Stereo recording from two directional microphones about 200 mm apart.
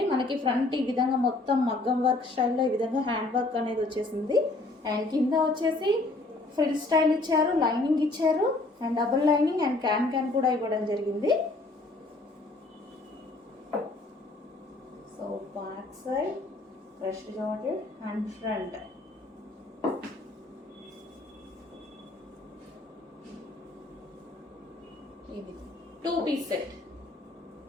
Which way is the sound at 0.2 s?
25° right (ahead or behind).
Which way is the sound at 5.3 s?
25° right (ahead or behind).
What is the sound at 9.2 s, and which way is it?
A woman's voice, 20° right (ahead or behind).